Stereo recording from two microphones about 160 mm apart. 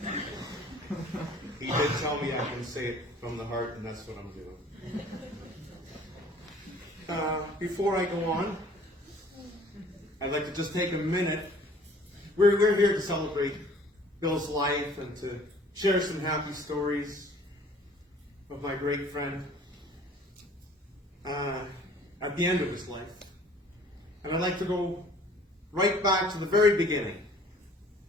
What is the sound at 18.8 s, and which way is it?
A man's voice, 25° right (ahead or behind).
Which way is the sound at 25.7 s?
25° right (ahead or behind).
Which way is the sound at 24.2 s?
25° right (ahead or behind).